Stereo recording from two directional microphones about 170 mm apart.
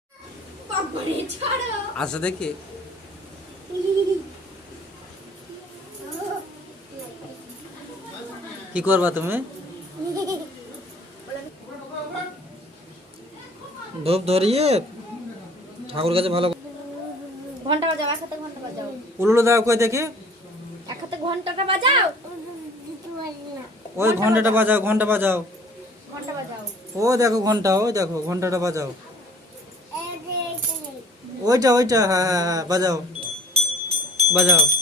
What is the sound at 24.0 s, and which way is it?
A man's voice, 15° right (ahead or behind).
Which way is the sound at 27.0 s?
20° right (ahead or behind).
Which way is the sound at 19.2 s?
15° right (ahead or behind).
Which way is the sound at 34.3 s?
10° right (ahead or behind).